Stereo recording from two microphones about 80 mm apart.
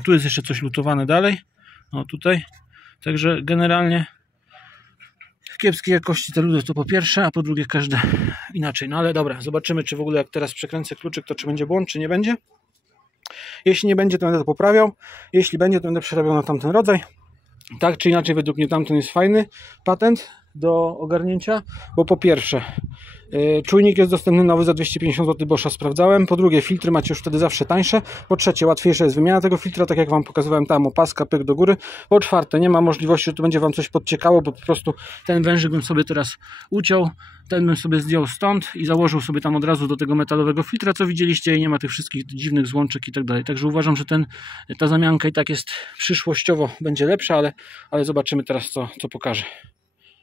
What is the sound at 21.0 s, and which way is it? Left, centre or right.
Speech, right.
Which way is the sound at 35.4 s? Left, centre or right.
Right.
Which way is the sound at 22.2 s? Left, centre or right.
Right.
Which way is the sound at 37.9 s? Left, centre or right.
Right.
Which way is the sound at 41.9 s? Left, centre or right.
Right.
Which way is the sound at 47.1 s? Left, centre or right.
Right.